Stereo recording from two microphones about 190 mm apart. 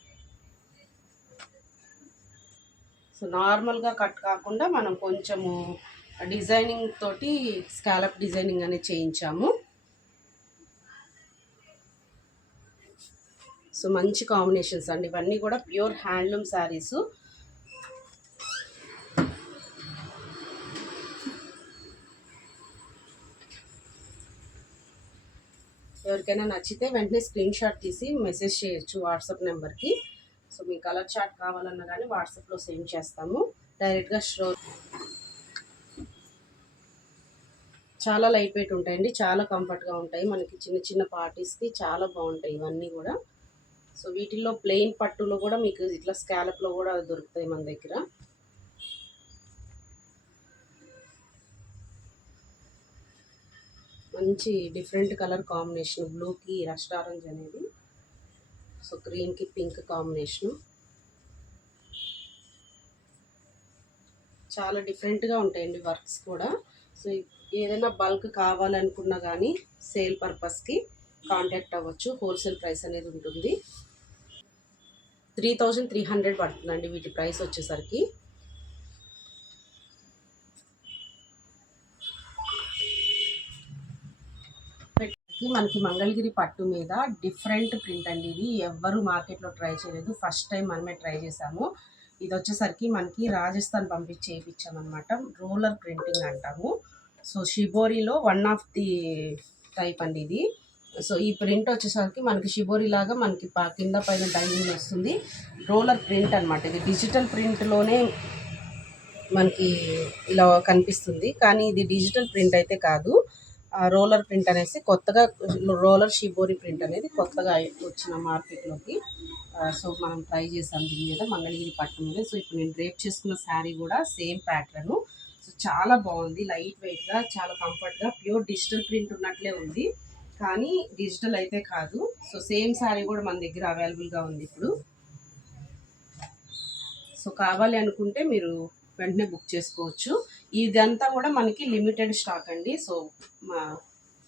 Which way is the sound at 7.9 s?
15° left (ahead or behind).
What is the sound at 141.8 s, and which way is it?
Speech, 15° right (ahead or behind).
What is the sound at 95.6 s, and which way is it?
A woman's voice, 5° left (ahead or behind).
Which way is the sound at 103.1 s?
20° left (ahead or behind).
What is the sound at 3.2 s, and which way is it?
Speech, 5° left (ahead or behind).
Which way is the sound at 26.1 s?
20° left (ahead or behind).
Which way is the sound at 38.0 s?
25° left (ahead or behind).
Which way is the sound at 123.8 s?
5° right (ahead or behind).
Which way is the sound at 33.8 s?
20° left (ahead or behind).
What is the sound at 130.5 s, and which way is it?
A woman's voice, 5° right (ahead or behind).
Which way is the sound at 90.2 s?
10° left (ahead or behind).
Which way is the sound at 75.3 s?
20° left (ahead or behind).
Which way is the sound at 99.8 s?
25° left (ahead or behind).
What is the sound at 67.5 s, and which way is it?
Speech, 30° left (ahead or behind).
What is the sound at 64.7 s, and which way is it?
A woman's voice, 25° left (ahead or behind).